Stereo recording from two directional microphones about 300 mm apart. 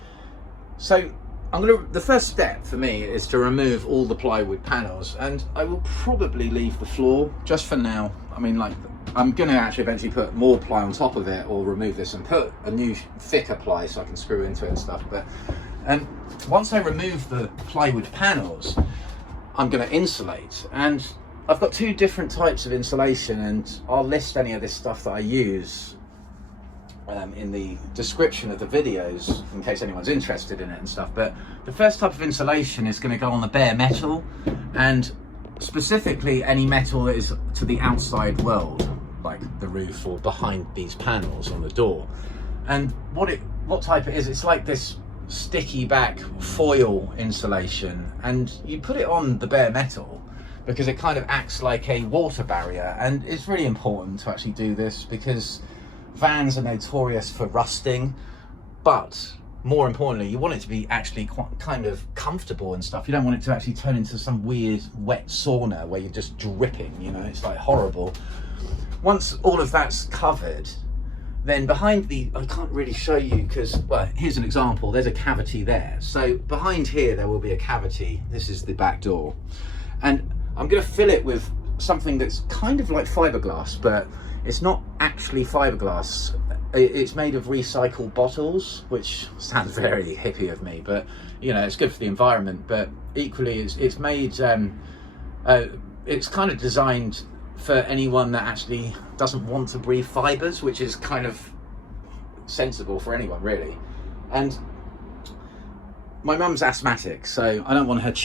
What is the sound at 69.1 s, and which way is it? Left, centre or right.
Speech, centre.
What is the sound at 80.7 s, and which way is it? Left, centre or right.
Speech, centre.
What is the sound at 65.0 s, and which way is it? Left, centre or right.
Speech, centre.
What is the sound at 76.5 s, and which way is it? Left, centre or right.
Speech, centre.